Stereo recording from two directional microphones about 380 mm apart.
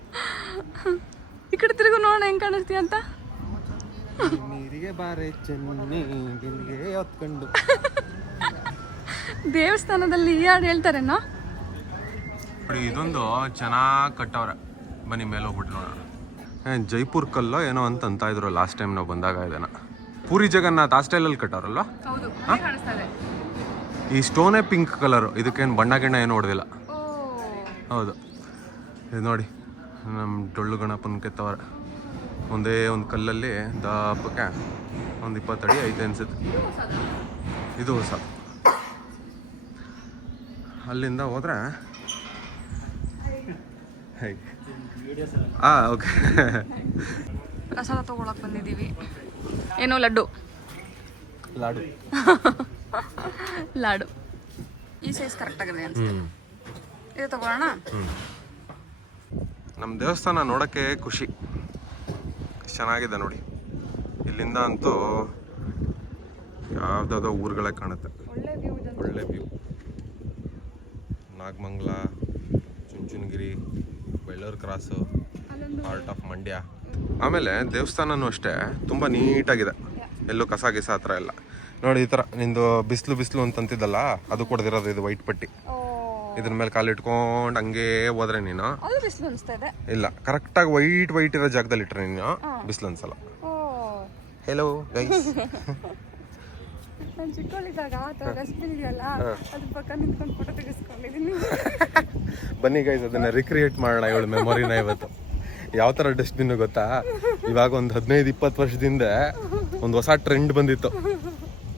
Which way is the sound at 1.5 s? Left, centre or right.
Centre.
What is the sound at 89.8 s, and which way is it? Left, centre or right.
Speech, centre.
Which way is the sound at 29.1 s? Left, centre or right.
Centre.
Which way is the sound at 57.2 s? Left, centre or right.
Centre.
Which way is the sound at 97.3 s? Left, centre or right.
Centre.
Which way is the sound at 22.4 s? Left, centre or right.
Centre.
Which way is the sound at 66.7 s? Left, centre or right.
Centre.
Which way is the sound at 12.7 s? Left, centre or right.
Centre.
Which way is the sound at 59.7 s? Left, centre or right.
Centre.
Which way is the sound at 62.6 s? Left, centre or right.
Centre.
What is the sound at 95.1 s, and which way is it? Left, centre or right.
Speech, right.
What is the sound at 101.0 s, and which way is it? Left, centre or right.
Speech, centre.